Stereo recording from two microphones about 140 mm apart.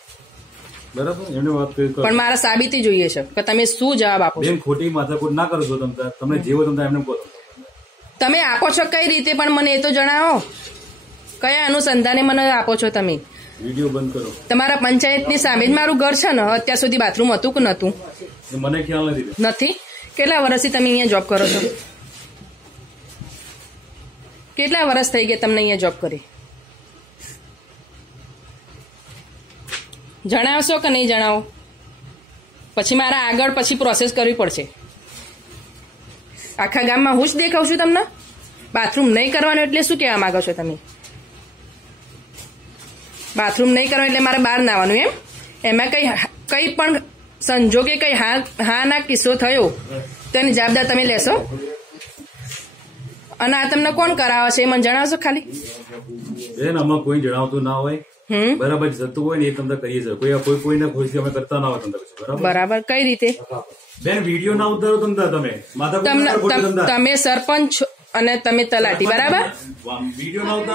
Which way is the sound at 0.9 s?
Centre (ahead or behind).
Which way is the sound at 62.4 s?
15° left (ahead or behind).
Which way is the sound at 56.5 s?
10° right (ahead or behind).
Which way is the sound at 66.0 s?
25° left (ahead or behind).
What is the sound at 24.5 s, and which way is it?
A woman's voice, 15° left (ahead or behind).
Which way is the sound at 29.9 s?
30° left (ahead or behind).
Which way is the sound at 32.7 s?
35° left (ahead or behind).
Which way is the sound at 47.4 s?
15° left (ahead or behind).